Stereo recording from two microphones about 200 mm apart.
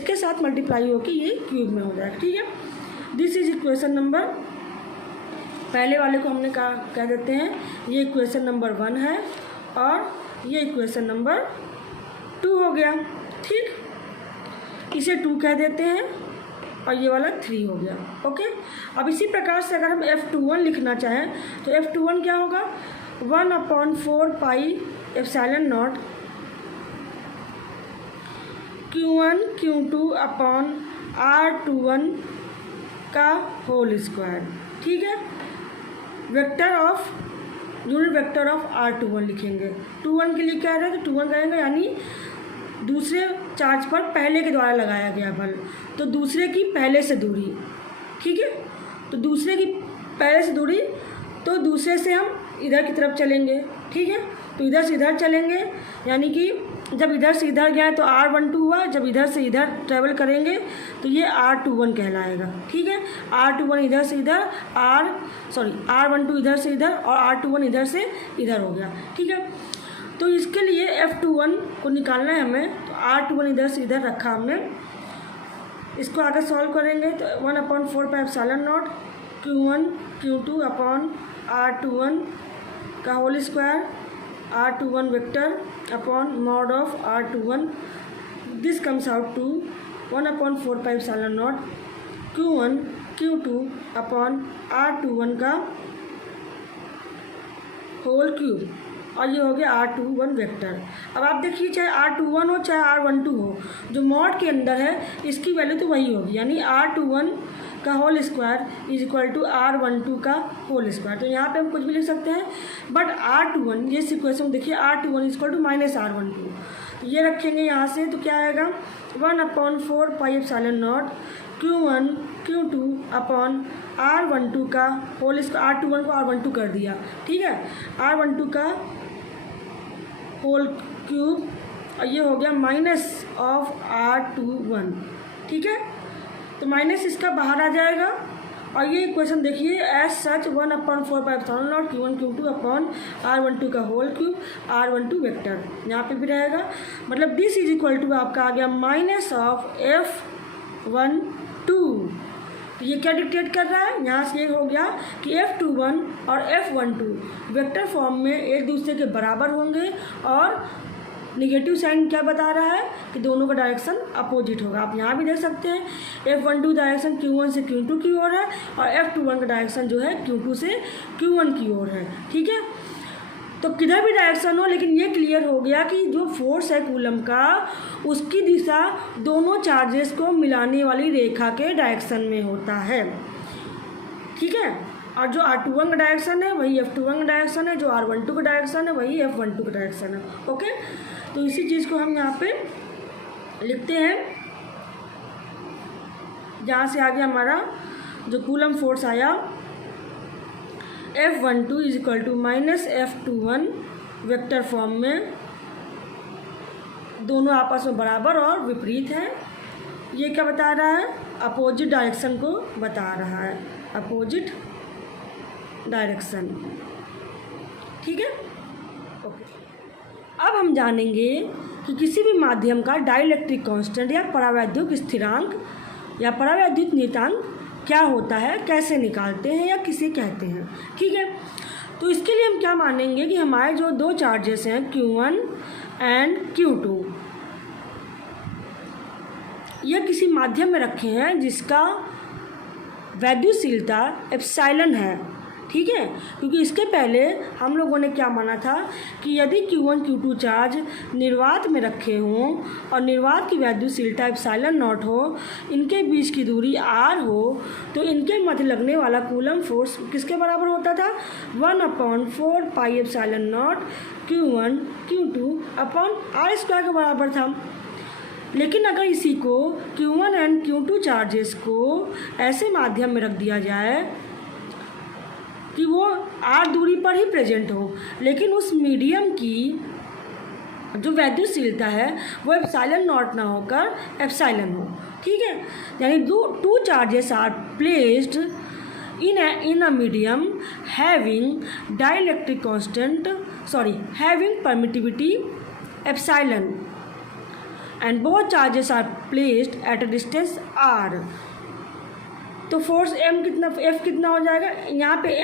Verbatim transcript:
के साथ मल्टीप्लाई होकर ये क्यूब में हो जाएगा, ठीक है। दिस इज इक्वेशन नंबर, पहले वाले को हमने कहा कह देते हैं ये इक्वेशन नंबर वन है और ये इक्वेशन नंबर टू हो गया, ठीक। इसे टू कह देते हैं और ये वाला थ्री हो गया, ओके। अब इसी प्रकार से अगर हम एफ़ टू वन लिखना चाहें तो एफ़ टू वन क्या होगा, one upon four pi epsilon not Q one Q two upon are to one का होल स्क्वायर, ठीक है। Vector of unit vector of are to one लिखेंगे, टू वन के लिए क्या है तो टू वन करेंगे यानी दूसरे चार्ज पर पहले के द्वारा लगाया गया बल, तो दूसरे की पहले से दूरी, ठीक है। तो दूसरे की पहले से दूरी, तो दूसरे से हम इधर की तरफ चलेंगे, ठीक है। तो इधर से इधर चलेंगे यानी कि जब इधर से इधर गया तो आर वन टू हुआ, जब इधर से इधर ट्रेवल करेंगे तो ये आर टू वन कहलाएगा, ठीक है। आर टू वन इधर से इधर, are sorry R one two इधर से इधर और आर टू वन इधर से इधर हो गया, ठीक है। तो इसके लिए एफ़ टू वन को निकालना है हमें, तो आर टू वन इधर से इधर रखा हमने, इसको आगे सॉल्व करेंगे तो one upon four pi epsilon not Q one Q two upon are to one का whole square, are to one vector upon mod of are to one, this comes out to one upon four pi epsilon not Q one Q two upon are to one का whole cube, और ये हो गया are to one vector. अब आप देखिए चाहे are to one हो चाहे आर वन टू हो, जो मॉड के अंदर है इसकी वैल्यू तो वही होगी, यानी आर टू वन का whole square is equal to are one two का होल स्क्वायर। तो यहाँ पे हम कुछ भी लिख सकते हैं, बट आर टू वन ये इक्वेशन देखिए are to one is equal to minus are one two, तो ये रखेंगे यहाँ से तो क्या आएगा one upon four pi epsilon not Q one Q two upon are one two का whole square, are to one को आर वन टू कर दिया, ठीक है, आर वन टू का होल क्यूब, और ये हो गया minus of are to one, ठीक है। तो माइनस इसका बाहर आ जाएगा और ये इक्वेशन देखिए as such one upon four pi epsilon not Q one Q two upon are one two का whole cube are one two vector यहाँ पे भी रहेगा, मतलब दिस इज इक्वल टू आपका आ गया minus of F one two. तो ये क्या डिक्टेट कर रहा है, यहाँ से ये हो गया कि एफ़ टू वन और F one two vector form में एक दूसरे के बराबर होंगे और निगेटिव साइन क्या बता रहा है कि दोनों का डायरेक्शन अपोजिट होगा। आप यहाँ भी देख सकते हैं F one two direction Q one से क्यू टू की ओर है और एफ टू वन का डायरेक्शन जो है क्यू टू से क्यू वन की ओर है। ठीक है, तो किधर भी डायरेक्शन हो, लेकिन ये क्लियर हो गया कि जो फोर्स है कूलम का उसकी दिशा दोनों चार्जेस को मिलाने वाली रेखा के डायरेक्शन में होता है। ठीक है, और जो आर टू वन का डायरेक्शन है वही एफ टू वन का डायरेक्शन है, जो आर वन टू का डायरेक्शन है वही एफ वन टू का डायरेक्शन है। ओके, तो इसी चीज़ को हम यहाँ पे लिखते हैं। जहाँ से आगे हमारा जो कूलम फोर्स आया F one two is equal to minus F two one vector form में, दोनों आपस में बराबर और विपरीत है। ये क्या बता रहा है? अपोजिट डायरेक्शन को बता रहा है, अपोजिट डायरेक्शन। ठीक है, ओके। अब हम जानेंगे कि किसी भी माध्यम का डाइलेक्ट्रिक कांस्टेंट या परावैद्युत स्थिरांक या परावैद्युत नियतांक क्या होता है, कैसे निकालते हैं या किसे कहते हैं। ठीक है, तो इसके लिए हम क्या मानेंगे कि हमारे जो दो चार्जेस हैं Q one and Q to, यह किसी माध्यम में रखे हैं जिसका वैद्युतशीलता एप्सिलॉन है। ठीक है, क्योंकि इसके पहले हम लोगों ने क्या माना था कि यदि Q one Q to charge निर्वात में रखे हों और निर्वात की वैद्युतशीलता एप्सिलॉन नॉट हो, इनके बीच की दूरी आर हो, तो इनके मध्य लगने वाला कूलम फोर्स किसके बराबर होता था? One upon four pi epsilon not Q one Q two upon are square के बराबर था। लेकिन अगर इसी को Q one and Q two charges को ऐसे माध्यम में रख दिया जाए कि वो आर दूरी पर ही प्रेजेंट हो, लेकिन उस मीडियम की जो वैद्युतशीलता है वो एप्सिलॉन नॉट ना होकर एप्सिलॉन हो। ठीक है, यानी दो two charges are placed in in a medium having dielectric constant sorry having permittivity epsilon and both charges are placed at a distance are, तो फोर्स एम कितना एफ कितना हो जाएगा यहाँ पे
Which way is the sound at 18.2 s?
55° left (ahead or behind).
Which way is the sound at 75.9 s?
60° left (ahead or behind).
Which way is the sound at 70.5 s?
60° left (ahead or behind).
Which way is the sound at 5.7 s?
55° left (ahead or behind).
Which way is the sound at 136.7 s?
60° left (ahead or behind).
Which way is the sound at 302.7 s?
50° left (ahead or behind).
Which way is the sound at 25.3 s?
55° left (ahead or behind).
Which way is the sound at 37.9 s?
55° left (ahead or behind).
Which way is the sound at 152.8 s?
55° left (ahead or behind).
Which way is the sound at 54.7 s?
55° left (ahead or behind).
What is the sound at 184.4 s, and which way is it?
A woman's voice, 55° left (ahead or behind).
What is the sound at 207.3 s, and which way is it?
A woman's voice, 55° left (ahead or behind).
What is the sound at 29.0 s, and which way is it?
A woman's voice, 55° left (ahead or behind).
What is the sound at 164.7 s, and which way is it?
A woman's voice, 55° left (ahead or behind).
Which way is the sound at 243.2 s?
45° left (ahead or behind).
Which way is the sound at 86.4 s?
60° left (ahead or behind).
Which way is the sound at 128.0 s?
60° left (ahead or behind).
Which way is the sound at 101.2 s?
60° left (ahead or behind).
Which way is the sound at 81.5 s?
60° left (ahead or behind).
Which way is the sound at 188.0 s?
55° left (ahead or behind).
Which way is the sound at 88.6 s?
60° left (ahead or behind).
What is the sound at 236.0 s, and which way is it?
A woman's voice, 60° left (ahead or behind).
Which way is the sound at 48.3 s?
55° left (ahead or behind).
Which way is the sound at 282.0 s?
55° left (ahead or behind).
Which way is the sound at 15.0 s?
55° left (ahead or behind).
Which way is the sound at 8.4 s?
55° left (ahead or behind).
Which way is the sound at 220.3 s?
50° left (ahead or behind).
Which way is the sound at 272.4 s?
55° left (ahead or behind).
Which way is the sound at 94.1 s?
65° left (ahead or behind).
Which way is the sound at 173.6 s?
55° left (ahead or behind).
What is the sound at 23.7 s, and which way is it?
A woman's voice, 55° left (ahead or behind).